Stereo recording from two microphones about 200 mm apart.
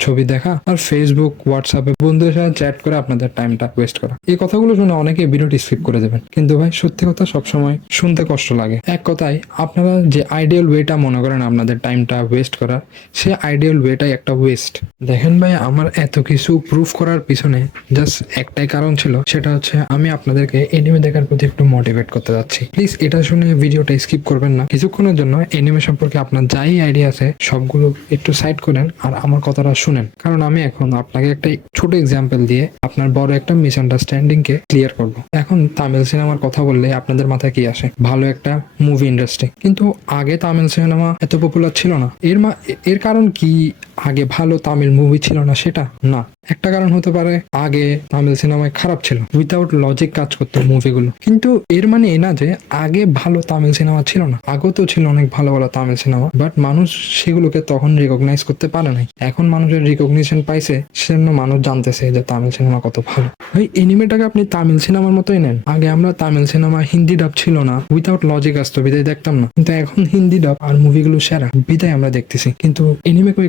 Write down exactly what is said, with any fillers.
ছবি দেখা আর ফেসবুক হোয়াটসঅ্যাপে বন্ধুদের সাথে চ্যাট করে আপনাদের টাইমটা ওয়েস্ট করা। এই কথাগুলো শুনে অনেকে ভিডিওটি স্কিপ করে দেবেন, কিন্তু ভাই সত্যি কথা সবসময় শুনতে কষ্ট লাগে। এক কথায় আপনারা যে আইডিয়াল ওয়েটা মনে করেন আপনাদের টাইমটা ওয়েস্ট করা, সে আইডিয়াল ওয়েটাই একটা ওয়েস্ট। দেখেন ভাই, আমার এত কিছু প্রুফ করার পিছনে জাস্ট একটাই কারণ ছিল, সেটা হচ্ছে আমি আপনাদেরকে এনিমে দেখার প্রতি একটু মোটিভেট করতে যাচ্ছি। প্লিজ এটা শুনে ভিডিওটা স্কিপ করবেন না। কিছুক্ষণের জন্য এনিমে সম্পর্কে আপনার যাই আইডিয়া আছে সবগুলো একটু সাইড করেন আর আমার কথাটা শুনেন, কারণ আমি এখন আপনাকে একটা ছোট এক্সাম্পল দিয়ে আপনার বড় একটা মিসআন্ডারস্ট্যান্ডিং কে ক্লিয়ার করব। এখন তামিল সিনেমার কথা বললে আপনাদের মাথায় কি আসে? ভালো একটা মুভি ইন্ডাস্ট্রি। কিন্তু আগে তামিল সিনেমা এত পপুলার ছিল না। এর মা এর কারণ কি আগে ভালো তামিল মুভি ছিল না সেটা না, একটা কারণ হতে পারে আগে তামিল সিনেমায় খারাপ ছিল, উইথাউট লজিক কাজ করতো মুভিগুলো। কিন্তু এর মানে এ না যে আগে ভালো তামিল সিনেমা ছিল না, আগেও তো ছিল অনেক ভালো ভালো তামিল সিনেমা, বাট মানুষ সেগুলোকে তখন রিকগনাইজ করতে পারে নাই। এখন মানুষের রিকগনিশন পাইছে, সেজন্য মানুষ জানতেছে যে তামিল সিনেমা কত ভালো। ভাই এনিমেটাকে আপনি তামিল সিনেমার মতোই নেন। আগে আমরা তামিল সিনেমা হিন্দি ডাব ছিল না, উইথাউট লজিক আসতো, বিদায় দেখতাম না, কিন্তু এখন হিন্দি ডাব আর মুভিগুলো সেরা, বিদায় আমরা দেখতেছি। কিন্তু এনিমেকে ওই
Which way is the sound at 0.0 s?
40° left (ahead or behind).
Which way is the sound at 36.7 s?
40° left (ahead or behind).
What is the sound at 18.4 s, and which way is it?
Speech, 50° left (ahead or behind).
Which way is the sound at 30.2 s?
45° left (ahead or behind).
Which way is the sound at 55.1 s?
40° left (ahead or behind).